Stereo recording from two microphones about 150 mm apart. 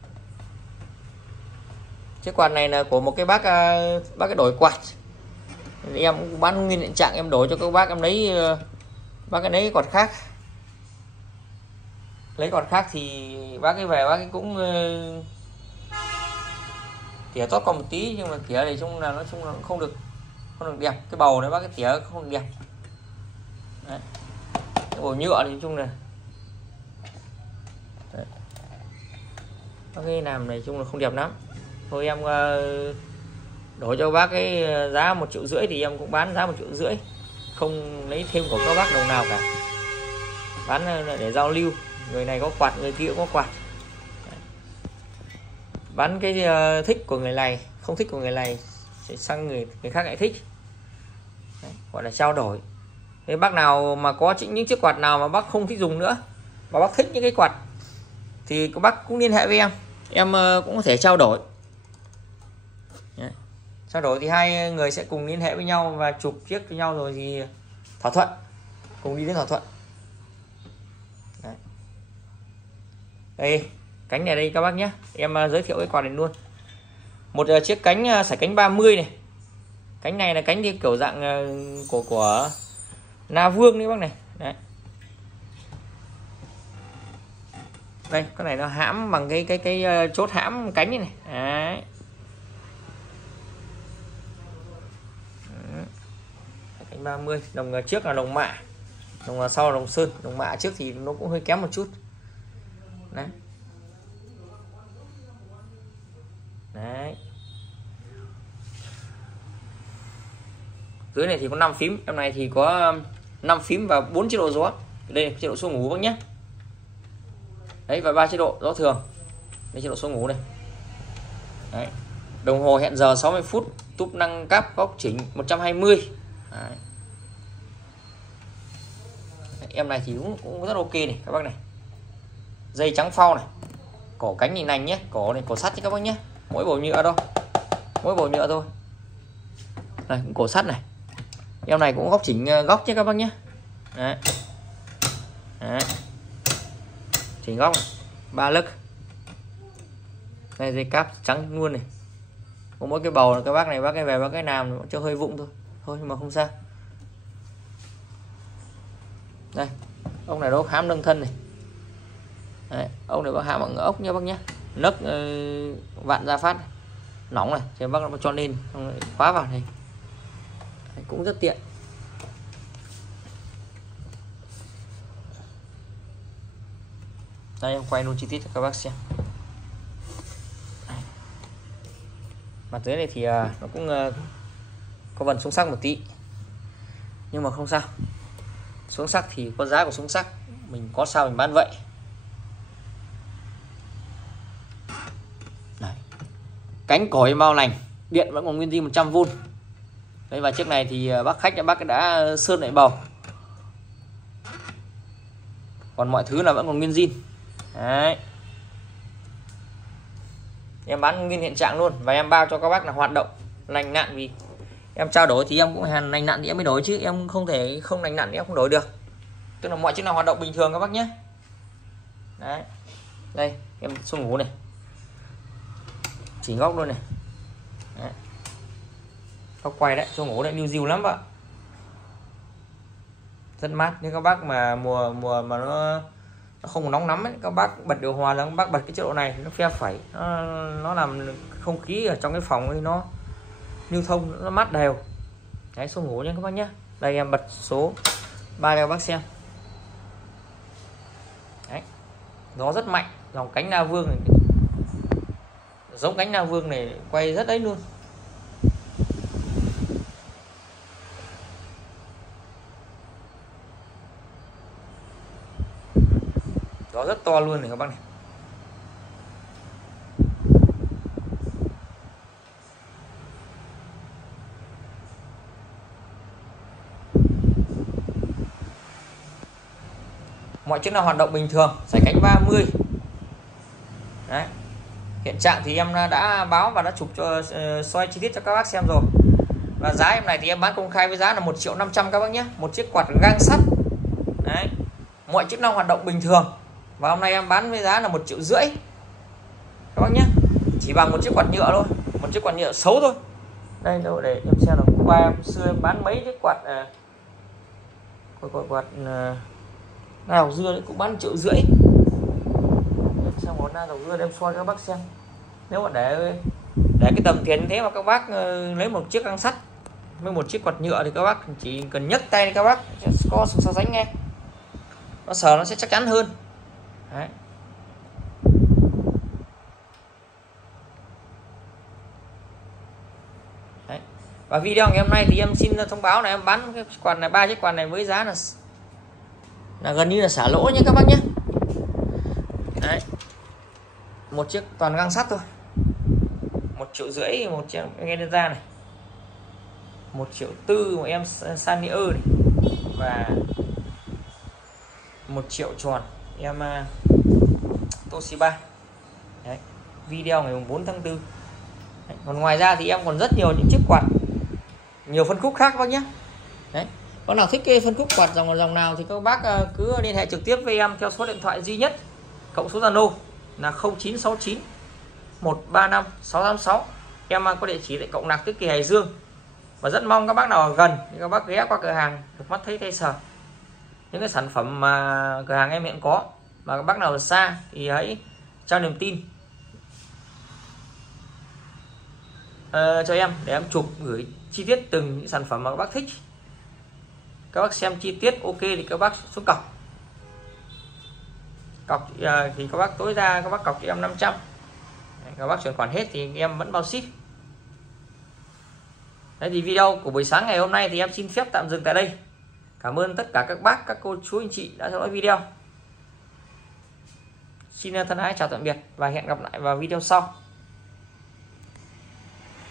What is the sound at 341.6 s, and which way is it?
Vehicle, 10° left (ahead or behind).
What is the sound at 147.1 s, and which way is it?
Tick-tock, 10° left (ahead or behind).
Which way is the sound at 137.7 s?
5° left (ahead or behind).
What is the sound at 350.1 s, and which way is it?
Speech, 10° left (ahead or behind).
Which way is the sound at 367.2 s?
65° left (ahead or behind).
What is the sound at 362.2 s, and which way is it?
A man's voice, 5° left (ahead or behind).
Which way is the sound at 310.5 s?
30° left (ahead or behind).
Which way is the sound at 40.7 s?
10° left (ahead or behind).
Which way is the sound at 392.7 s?
5° left (ahead or behind).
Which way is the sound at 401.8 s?
10° left (ahead or behind).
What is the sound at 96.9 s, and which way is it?
Speech, 10° left (ahead or behind).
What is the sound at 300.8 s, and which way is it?
Speech, 15° left (ahead or behind).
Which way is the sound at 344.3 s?
30° left (ahead or behind).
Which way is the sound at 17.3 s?
Centre (ahead or behind).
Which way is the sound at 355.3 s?
Centre (ahead or behind).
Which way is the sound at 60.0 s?
45° left (ahead or behind).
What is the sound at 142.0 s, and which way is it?
Speech, 20° left (ahead or behind).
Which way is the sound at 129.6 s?
5° left (ahead or behind).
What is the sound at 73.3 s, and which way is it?
A woman's voice, 15° left (ahead or behind).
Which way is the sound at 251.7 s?
10° left (ahead or behind).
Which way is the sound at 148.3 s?
15° left (ahead or behind).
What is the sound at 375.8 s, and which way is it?
Speech, 5° left (ahead or behind).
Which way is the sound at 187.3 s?
15° left (ahead or behind).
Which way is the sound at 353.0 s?
Centre (ahead or behind).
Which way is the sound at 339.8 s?
30° left (ahead or behind).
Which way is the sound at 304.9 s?
Centre (ahead or behind).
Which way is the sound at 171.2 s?
20° right (ahead or behind).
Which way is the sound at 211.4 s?
10° left (ahead or behind).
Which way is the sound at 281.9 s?
20° left (ahead or behind).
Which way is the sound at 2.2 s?
10° left (ahead or behind).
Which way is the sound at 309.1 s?
Centre (ahead or behind).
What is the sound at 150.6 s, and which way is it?
Speech, 10° left (ahead or behind).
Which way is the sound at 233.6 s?
15° left (ahead or behind).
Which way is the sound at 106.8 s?
10° left (ahead or behind).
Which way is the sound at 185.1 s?
15° left (ahead or behind).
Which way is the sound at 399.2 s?
15° left (ahead or behind).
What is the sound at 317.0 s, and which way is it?
Speech, 10° left (ahead or behind).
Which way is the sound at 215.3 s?
40° left (ahead or behind).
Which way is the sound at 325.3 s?
5° left (ahead or behind).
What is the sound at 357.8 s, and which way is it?
Speech, 5° left (ahead or behind).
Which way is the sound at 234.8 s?
25° left (ahead or behind).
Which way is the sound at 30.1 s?
10° right (ahead or behind).